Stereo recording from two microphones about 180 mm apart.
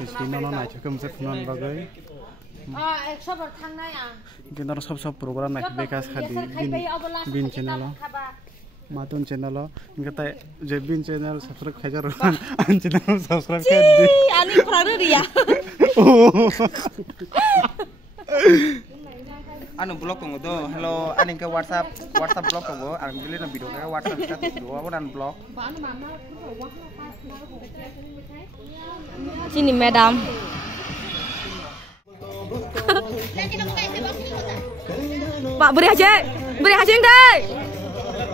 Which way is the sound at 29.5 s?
5° left (ahead or behind).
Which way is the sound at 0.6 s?
20° right (ahead or behind).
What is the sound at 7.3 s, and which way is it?
Speech, 35° right (ahead or behind).